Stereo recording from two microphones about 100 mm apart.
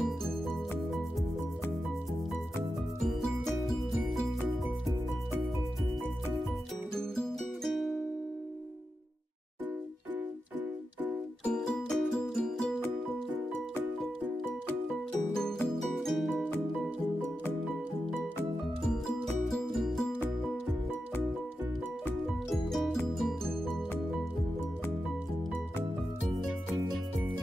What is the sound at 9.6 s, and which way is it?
Music, 20° right (ahead or behind).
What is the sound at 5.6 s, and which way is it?
Music, centre (ahead or behind).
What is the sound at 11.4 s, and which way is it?
Music, 5° left (ahead or behind).